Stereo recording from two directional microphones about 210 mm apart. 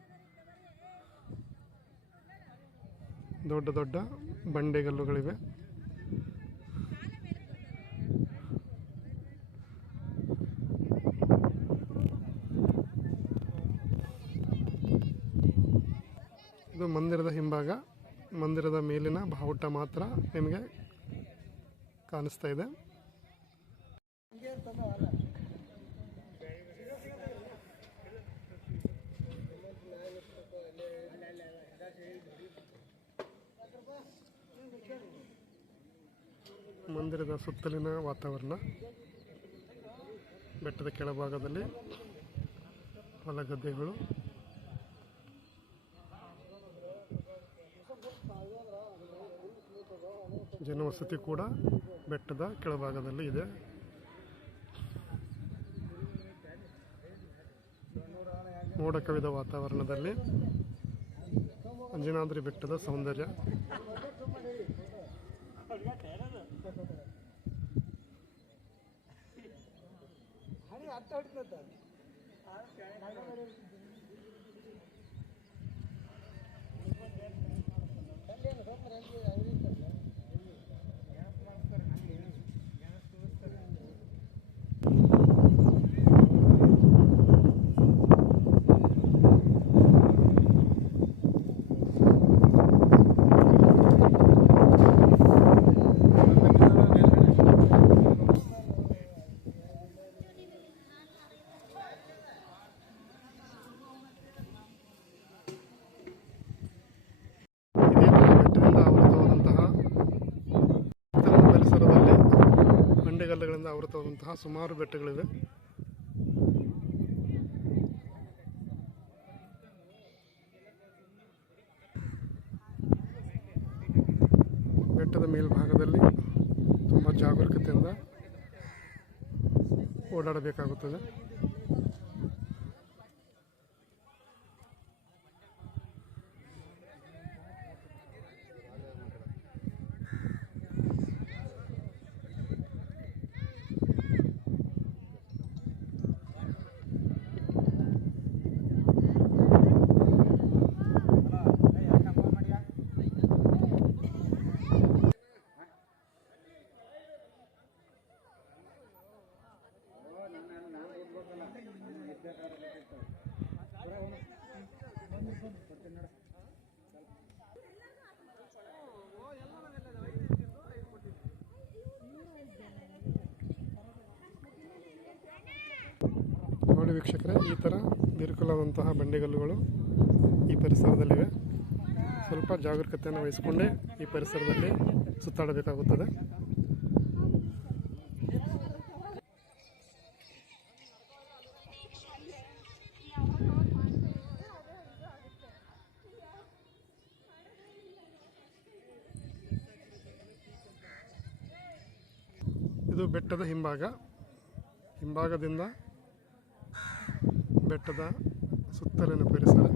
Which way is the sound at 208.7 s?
Centre (ahead or behind).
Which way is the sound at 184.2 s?
25° left (ahead or behind).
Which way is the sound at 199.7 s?
40° right (ahead or behind).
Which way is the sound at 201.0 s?
45° right (ahead or behind).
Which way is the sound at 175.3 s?
35° left (ahead or behind).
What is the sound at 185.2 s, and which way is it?
Speech, 10° left (ahead or behind).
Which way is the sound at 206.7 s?
20° left (ahead or behind).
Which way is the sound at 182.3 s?
5° left (ahead or behind).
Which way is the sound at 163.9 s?
40° right (ahead or behind).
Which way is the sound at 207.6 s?
Centre (ahead or behind).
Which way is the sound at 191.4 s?
35° left (ahead or behind).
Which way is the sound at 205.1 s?
Centre (ahead or behind).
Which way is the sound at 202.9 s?
Centre (ahead or behind).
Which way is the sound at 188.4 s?
45° left (ahead or behind).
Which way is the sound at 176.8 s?
5° left (ahead or behind).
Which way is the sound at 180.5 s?
10° left (ahead or behind).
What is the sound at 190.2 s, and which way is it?
Music, 50° left (ahead or behind).